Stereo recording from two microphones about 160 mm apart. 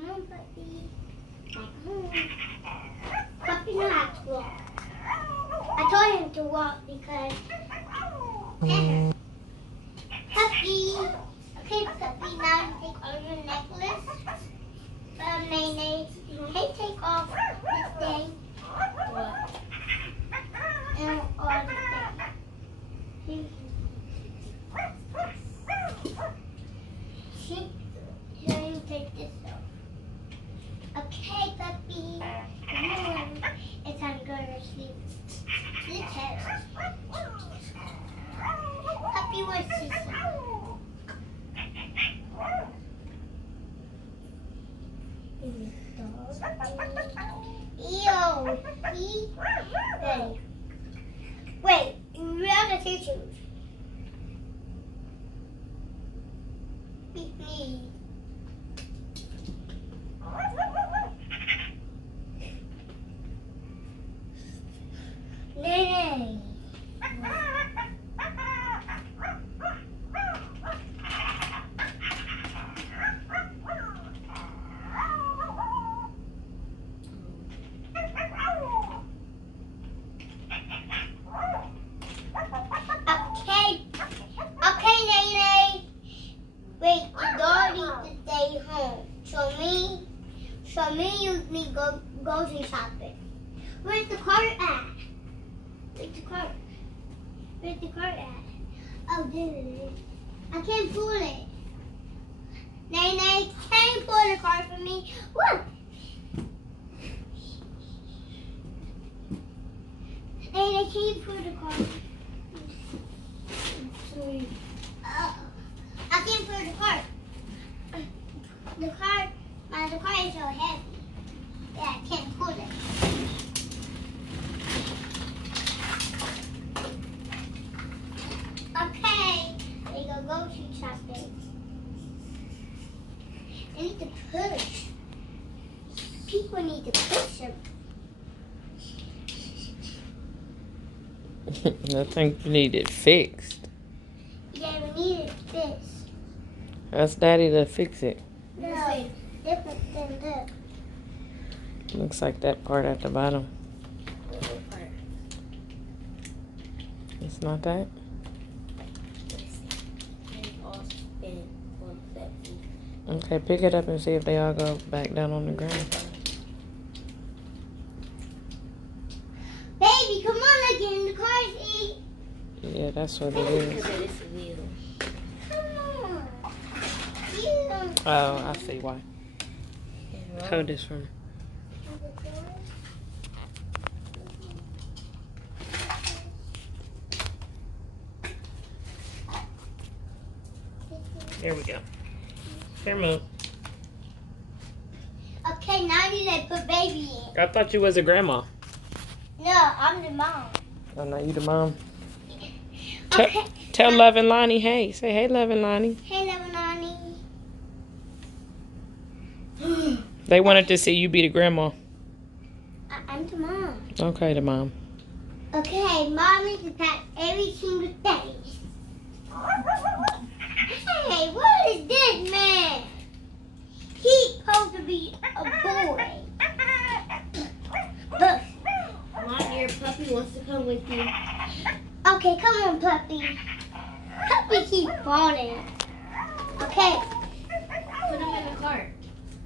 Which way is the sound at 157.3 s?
20° left (ahead or behind).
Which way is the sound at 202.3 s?
Centre (ahead or behind).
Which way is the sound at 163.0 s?
25° left (ahead or behind).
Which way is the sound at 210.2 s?
Centre (ahead or behind).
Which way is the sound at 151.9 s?
20° left (ahead or behind).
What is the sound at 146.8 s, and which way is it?
Speech, 10° left (ahead or behind).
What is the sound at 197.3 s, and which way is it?
Speech, 70° left (ahead or behind).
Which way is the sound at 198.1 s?
35° left (ahead or behind).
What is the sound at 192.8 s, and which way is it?
Speech, 45° left (ahead or behind).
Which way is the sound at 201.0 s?
20° left (ahead or behind).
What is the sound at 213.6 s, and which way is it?
A child's voice, centre (ahead or behind).